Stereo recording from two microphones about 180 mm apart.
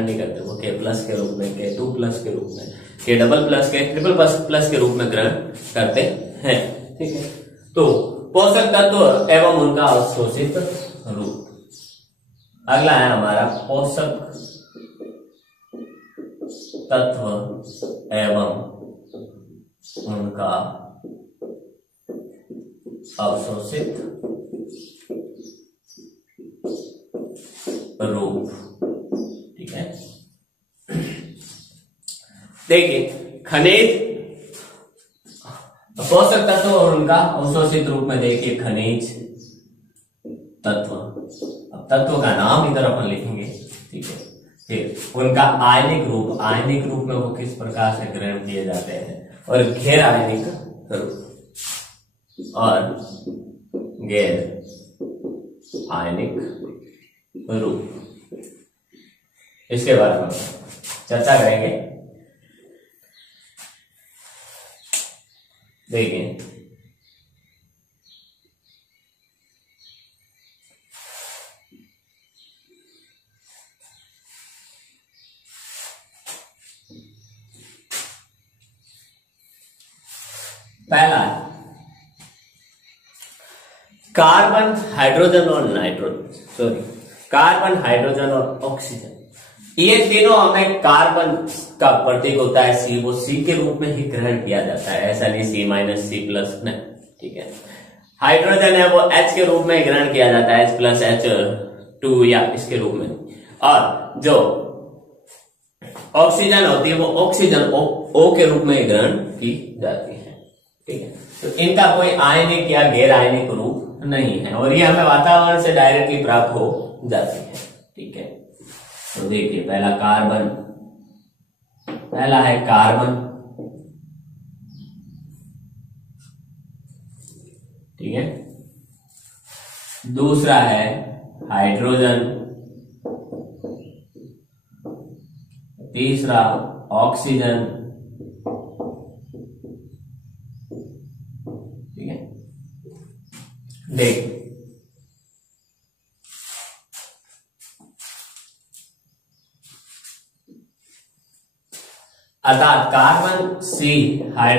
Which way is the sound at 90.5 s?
20° right (ahead or behind).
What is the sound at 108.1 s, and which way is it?
Speech, 20° right (ahead or behind).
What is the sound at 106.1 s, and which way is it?
A man's voice, 15° right (ahead or behind).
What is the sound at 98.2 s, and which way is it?
A man's voice, 10° right (ahead or behind).